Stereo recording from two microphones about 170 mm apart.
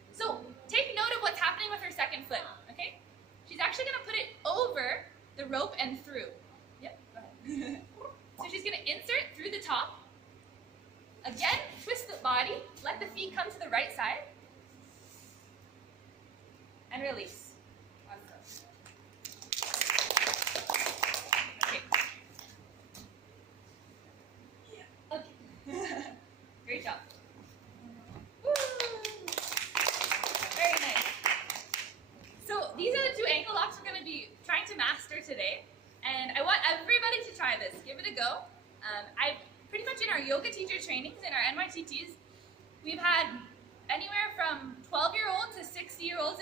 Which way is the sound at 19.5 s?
40° right (ahead or behind).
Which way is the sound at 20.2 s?
20° right (ahead or behind).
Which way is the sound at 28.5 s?
5° left (ahead or behind).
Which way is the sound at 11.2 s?
Centre (ahead or behind).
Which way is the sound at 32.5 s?
10° left (ahead or behind).